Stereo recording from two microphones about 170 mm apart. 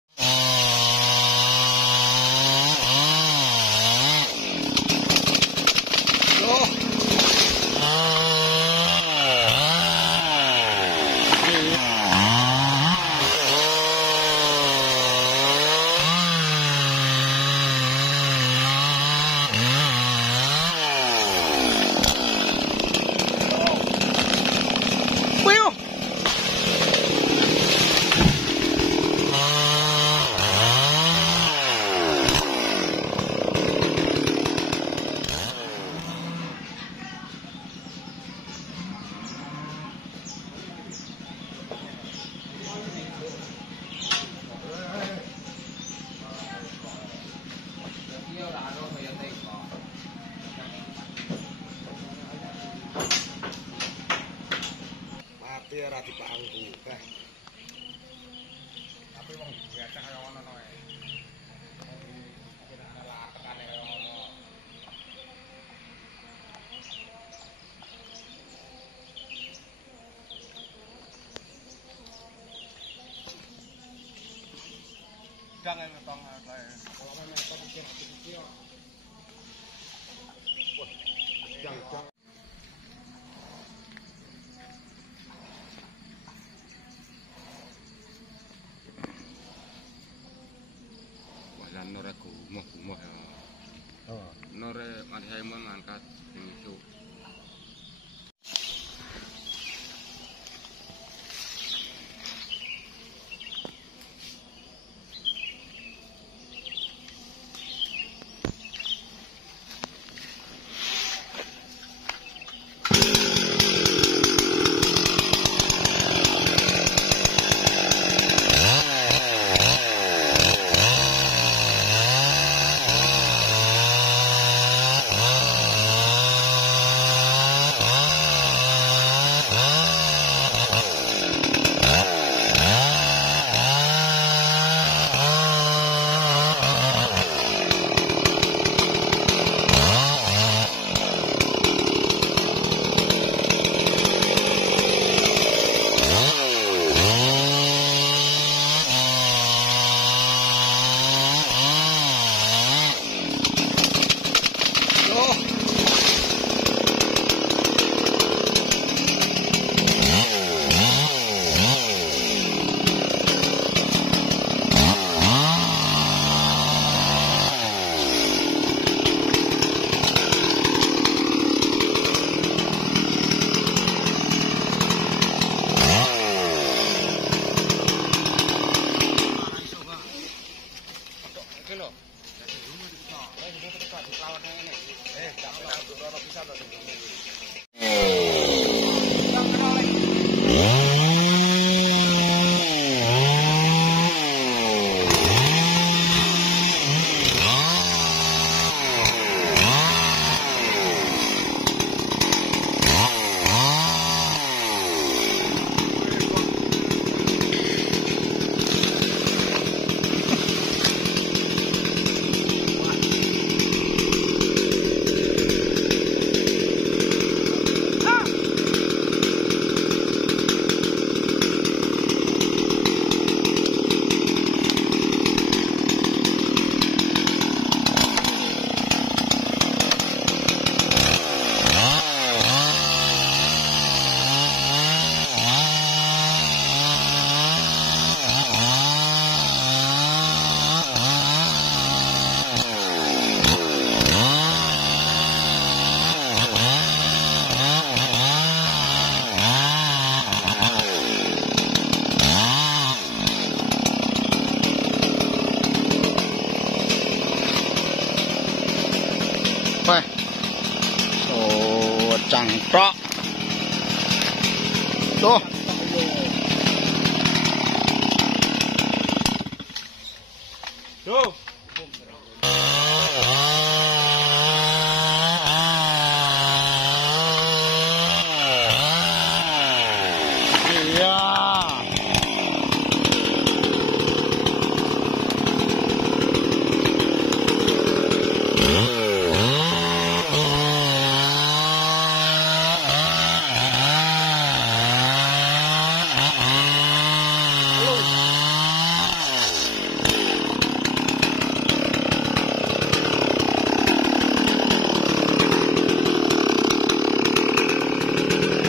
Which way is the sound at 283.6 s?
25° right (ahead or behind).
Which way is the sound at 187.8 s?
35° left (ahead or behind).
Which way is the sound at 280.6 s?
10° left (ahead or behind).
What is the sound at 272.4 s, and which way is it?
Chainsaw, 25° right (ahead or behind).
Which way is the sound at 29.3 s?
15° right (ahead or behind).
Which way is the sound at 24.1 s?
10° right (ahead or behind).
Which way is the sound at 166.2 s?
20° right (ahead or behind).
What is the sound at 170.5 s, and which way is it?
Chainsaw, 15° right (ahead or behind).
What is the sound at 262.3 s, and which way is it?
Speech, 5° left (ahead or behind).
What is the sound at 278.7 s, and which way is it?
Chainsaw, centre (ahead or behind).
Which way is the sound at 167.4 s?
Centre (ahead or behind).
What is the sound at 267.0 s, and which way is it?
Chainsaw, 20° right (ahead or behind).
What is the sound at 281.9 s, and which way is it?
Chainsaw, 40° right (ahead or behind).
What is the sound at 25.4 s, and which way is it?
Chainsaw, 5° left (ahead or behind).